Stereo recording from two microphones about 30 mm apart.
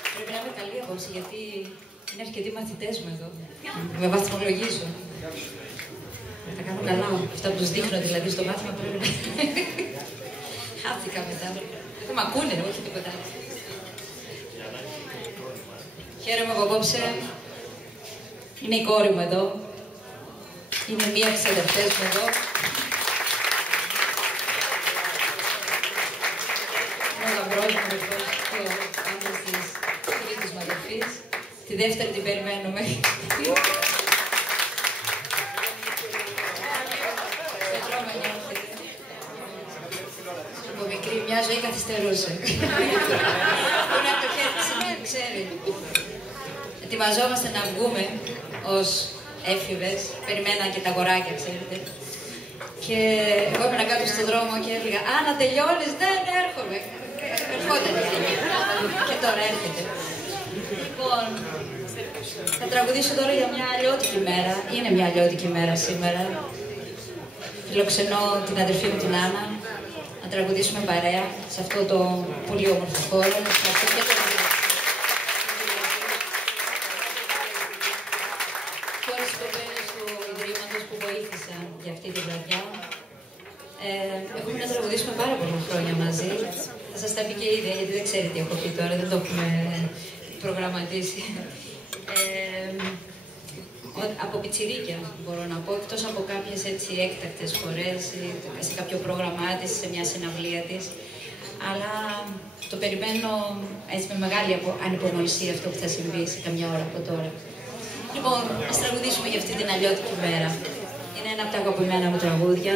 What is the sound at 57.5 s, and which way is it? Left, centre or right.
Chatter, centre.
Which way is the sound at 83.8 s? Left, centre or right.
Centre.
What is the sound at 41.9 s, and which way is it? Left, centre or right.
A woman's voice, centre.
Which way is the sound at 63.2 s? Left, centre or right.
Centre.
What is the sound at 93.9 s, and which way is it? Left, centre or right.
A woman's voice, centre.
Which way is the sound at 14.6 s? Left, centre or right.
Centre.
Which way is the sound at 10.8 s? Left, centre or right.
Centre.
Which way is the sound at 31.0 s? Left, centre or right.
Centre.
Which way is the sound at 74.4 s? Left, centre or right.
Centre.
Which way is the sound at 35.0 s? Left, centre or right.
Centre.